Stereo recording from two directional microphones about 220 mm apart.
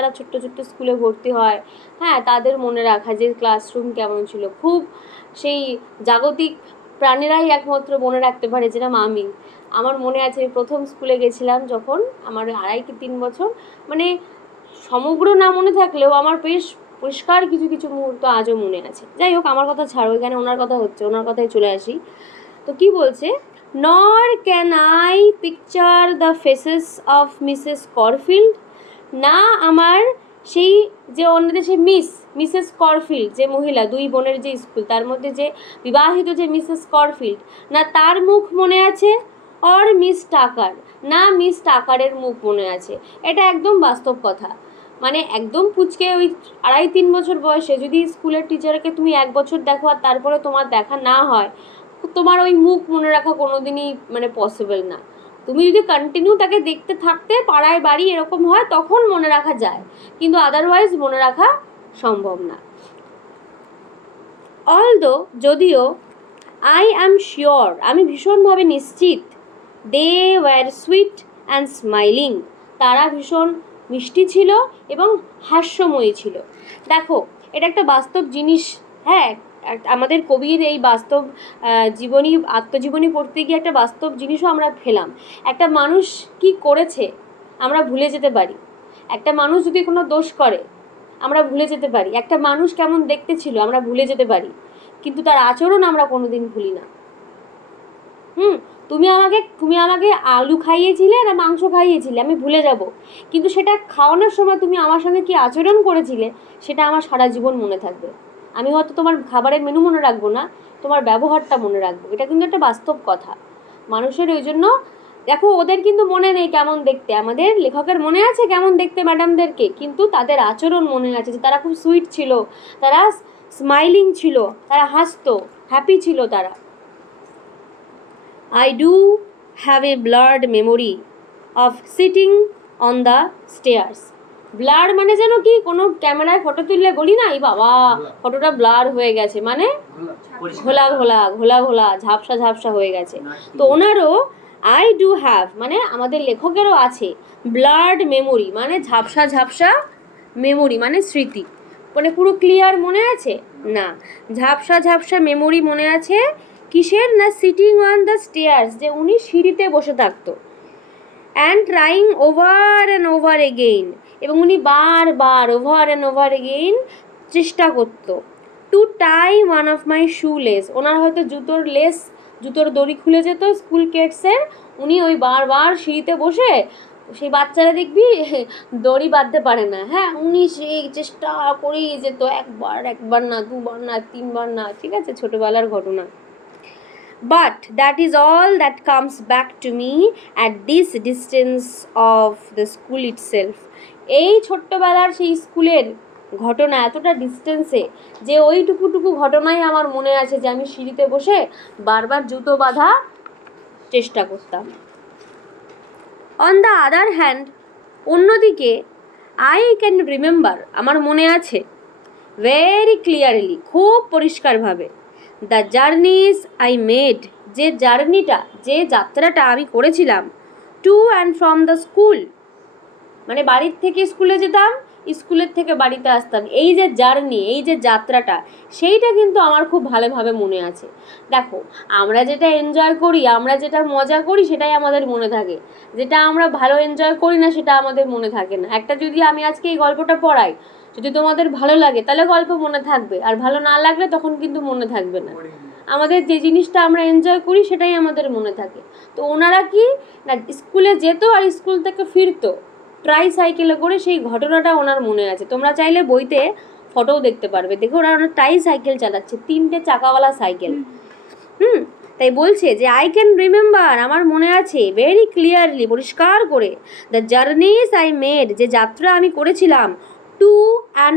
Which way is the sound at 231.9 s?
35° left (ahead or behind).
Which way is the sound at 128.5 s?
35° left (ahead or behind).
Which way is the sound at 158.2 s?
35° left (ahead or behind).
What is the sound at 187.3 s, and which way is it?
A woman's voice, 30° left (ahead or behind).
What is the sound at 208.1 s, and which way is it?
A woman's voice, 45° left (ahead or behind).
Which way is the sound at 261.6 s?
35° left (ahead or behind).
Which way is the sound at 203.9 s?
30° left (ahead or behind).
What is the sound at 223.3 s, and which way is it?
A woman's voice, 30° left (ahead or behind).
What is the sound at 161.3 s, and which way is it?
A woman's voice, 35° left (ahead or behind).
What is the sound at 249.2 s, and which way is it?
A woman's voice, 25° left (ahead or behind).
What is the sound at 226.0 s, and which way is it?
A woman's voice, 35° left (ahead or behind).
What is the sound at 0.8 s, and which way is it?
A woman's voice, 25° left (ahead or behind).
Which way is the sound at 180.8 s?
20° left (ahead or behind).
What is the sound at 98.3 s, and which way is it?
A woman's voice, 20° left (ahead or behind).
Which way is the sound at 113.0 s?
20° left (ahead or behind).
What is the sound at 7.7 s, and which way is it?
A woman's voice, 25° left (ahead or behind).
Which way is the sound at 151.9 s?
30° left (ahead or behind).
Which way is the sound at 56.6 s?
5° left (ahead or behind).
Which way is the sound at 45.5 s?
30° left (ahead or behind).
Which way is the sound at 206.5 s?
65° left (ahead or behind).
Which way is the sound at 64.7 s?
35° left (ahead or behind).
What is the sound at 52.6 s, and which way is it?
A woman's voice, 25° left (ahead or behind).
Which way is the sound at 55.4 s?
30° left (ahead or behind).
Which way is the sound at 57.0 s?
30° left (ahead or behind).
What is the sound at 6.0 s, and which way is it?
A woman's voice, 30° left (ahead or behind).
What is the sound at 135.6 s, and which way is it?
A woman's voice, 30° left (ahead or behind).